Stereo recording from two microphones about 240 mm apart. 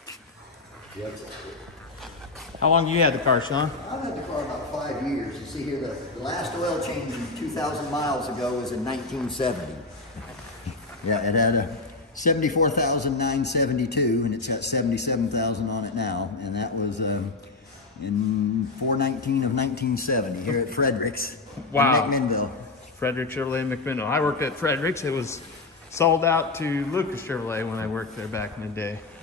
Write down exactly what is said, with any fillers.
Yeah, it's How long have you had the car, Sean? I've had the car about five years. You see here, the, the last oil change two thousand miles ago was in nineteen seventy. Yeah, it had a seventy-four thousand nine hundred seventy-two, and it's got seventy-seven thousand on it now, and that was um, in four nineteen of nineteen seventy here at Fredericks. Wow. In McMinnville. Frederick Chevrolet in McMinnville. I worked at Fredericks. It was sold out to Lucas Chevrolet when I worked there back in the day.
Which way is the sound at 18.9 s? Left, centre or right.
Left.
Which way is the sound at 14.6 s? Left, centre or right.
Left.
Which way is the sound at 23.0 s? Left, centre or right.
Centre.